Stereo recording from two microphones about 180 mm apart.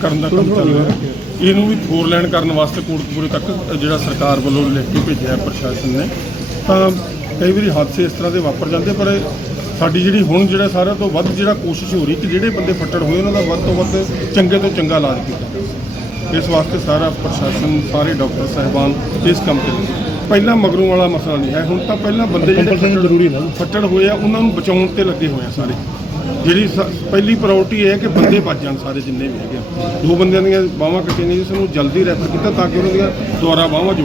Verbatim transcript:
ਕਰਨ ਦਾ ਕੰਮ ਚੱਲ ਰਿਹਾ। ਇਹਨੂੰ ਵੀ ਫੋਰ ਲੈਨ ਕਰਨ ਵਾਸਤੇ ਕੋਟਕਪੂਰੇ ਤੱਕ ਜਿਹੜਾ ਸਰਕਾਰ ਵੱਲੋਂ ਲਿਖ ਕੇ ਭੇਜਿਆ ਪ੍ਰਸ਼ਾਸਨ ਨੇ। ਤਾਂ ਕਈ ਵਾਰੀ ਹਾਦਸੇ ਇਸ ਤਰ੍ਹਾਂ ਦੇ ਵਾਪਰ ਜਾਂਦੇ, ਪਰ ਸਾਡੀ ਜਿਹੜੀ ਹੁਣ ਜਿਹੜਾ ਸਾਰਿਆਂ ਤੋਂ ਵੱਧ ਜਿਹੜਾ ਕੋਸ਼ਿਸ਼ ਹੋ ਰਹੀ ਕਿ ਜਿਹੜੇ ਬੰਦੇ ਫੱਟੜ ਹੋਏ ਉਹਨਾਂ ਦਾ ਵੱਧ ਤੋਂ ਵੱਧ ਚੰਗੇ ਤੋਂ ਚੰਗਾ ਇਲਾਜ ਕੀਤਾ। ਇਸ ਵਾਸਤੇ ਸਾਰਾ ਪ੍ਰਸ਼ਾਸਨ, ਸਾਰੇ ਡਾਕਟਰ ਸਾਹਿਬਾਨ ਇਸ ਕੰਮ ਤੇ ਲੱਗੇ। ਪਹਿਲਾਂ ਮਗਰੋਂ ਵਾਲਾ ਮਸਲਾ ਨਹੀਂ ਹੈ, ਹੁਣ ਤਾਂ ਪਹਿਲਾਂ ਬੰਦੇ ਜਿਹੜੇ ਜ਼ਰੂਰੀ ਨਾ ਫੱਟੜ ਹੋਏ ਆ ਉਹਨਾਂ ਨੂੰ ਬਚਾਉਣ ਤੇ ਲੱਗੇ ਹੋਏ ਆ ਸਾਰੇ। ਜਿਹੜੀ ਪਹਿਲੀ ਪ੍ਰਾਇਓਰਟੀ ਹੈ ਕਿ ਬੰਦੇ ਬਚ ਜਾਣ ਸਾਰੇ ਜਿੰਨੇ ਵੀ ਹੈਗੇ। ਦੋ ਬੰਦਿਆਂ ਦੀਆਂ ਬਾਹਾਂ ਕੱਟੀਆਂ ਨੇ, ਜਿਸ ਨੂੰ ਜਲਦੀ ਰੈਫਰ ਕੀਤਾ ਤਾਂ ਕਿ ਉਹਨਾਂ ਦੀਆਂ ਦੁਆਰਾ ਬਾਹਾਂ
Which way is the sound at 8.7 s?
15° left (ahead or behind).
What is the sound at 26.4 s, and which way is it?
Speech, 15° left (ahead or behind).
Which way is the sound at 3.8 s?
5° left (ahead or behind).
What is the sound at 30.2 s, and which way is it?
Speech, 15° left (ahead or behind).